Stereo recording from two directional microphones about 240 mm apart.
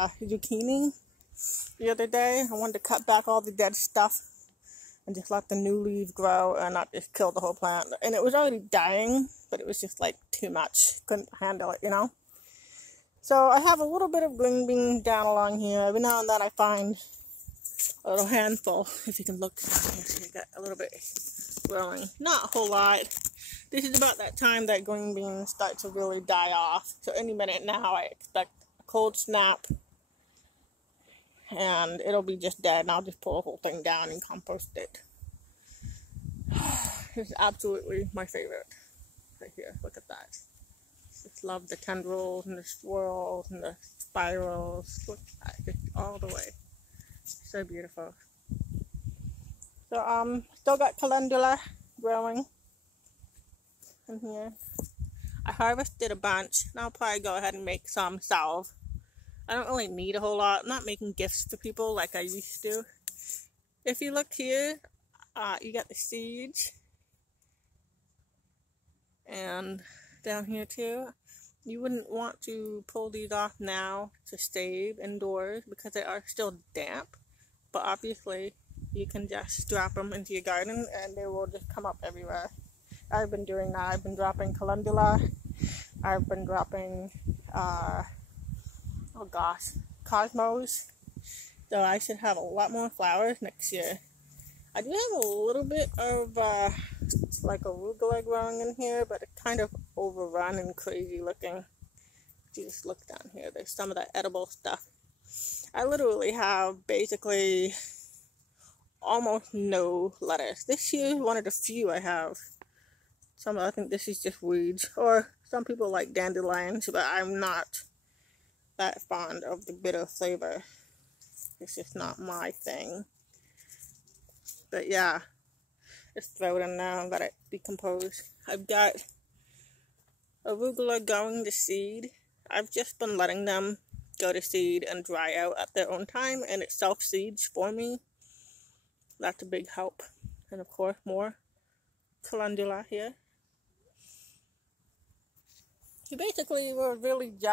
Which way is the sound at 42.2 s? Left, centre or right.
Centre.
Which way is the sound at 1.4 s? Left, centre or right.
Centre.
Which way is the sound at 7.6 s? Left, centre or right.
Right.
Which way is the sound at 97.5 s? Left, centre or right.
Centre.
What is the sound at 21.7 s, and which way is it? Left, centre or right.
Speech, centre.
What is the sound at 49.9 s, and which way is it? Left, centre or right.
Speech, right.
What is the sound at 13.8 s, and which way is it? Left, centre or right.
Speech, centre.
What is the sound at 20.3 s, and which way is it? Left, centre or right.
Speech, centre.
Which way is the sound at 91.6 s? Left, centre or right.
Right.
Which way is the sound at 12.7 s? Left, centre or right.
Centre.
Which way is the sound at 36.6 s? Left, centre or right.
Right.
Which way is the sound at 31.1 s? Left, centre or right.
Right.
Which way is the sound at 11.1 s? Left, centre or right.
Centre.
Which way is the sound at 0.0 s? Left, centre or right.
Right.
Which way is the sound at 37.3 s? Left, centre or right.
Centre.